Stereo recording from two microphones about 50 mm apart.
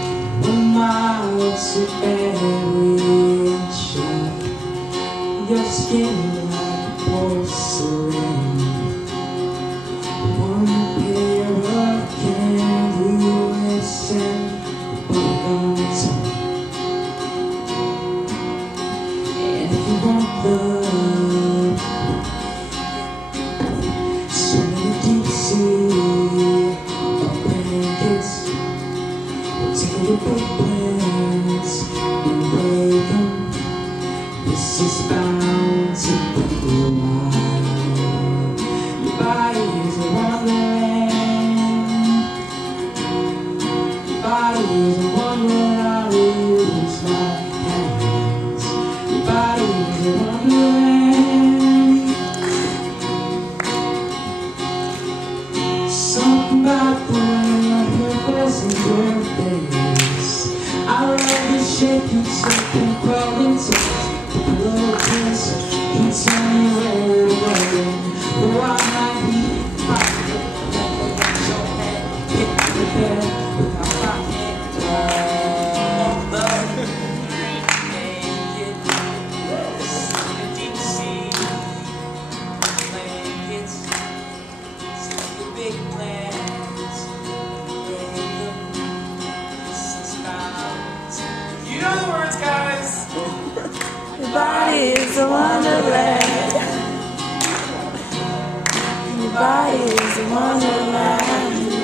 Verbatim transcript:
The miles to every inch of your skin like porcelain. One pair of candy lips and a bubblegum tongue. And if you want love, swim in the deep sea of blankets. Take your big plans and break them. This is bound to be a while. Your body is a wonderland. Your body is a wonderland. I lose my hands. Your body is a wonderland. Something about the way your best and birthdays. I love the shape you take and crawling towards the pillowcase. You tell me where we're going, though I might be fighting. Let your head hit the bed without my hand. Oh, love, naked, in the deep sea, blankets, take your big plans, break them. This is bound. You know the words, guys. Your body is a wonderland. Your body is a wonderland.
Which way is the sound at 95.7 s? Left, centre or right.
Left.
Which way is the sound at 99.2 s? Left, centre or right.
Centre.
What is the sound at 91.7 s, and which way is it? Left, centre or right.
Music, centre.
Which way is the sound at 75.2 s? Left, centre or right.
Centre.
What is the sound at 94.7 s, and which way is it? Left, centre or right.
Female singing, left.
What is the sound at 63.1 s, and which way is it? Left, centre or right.
Music, centre.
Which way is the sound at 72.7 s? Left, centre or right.
Centre.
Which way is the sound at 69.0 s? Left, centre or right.
Centre.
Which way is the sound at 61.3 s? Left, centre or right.
Centre.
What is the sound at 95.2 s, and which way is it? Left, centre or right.
A capella, left.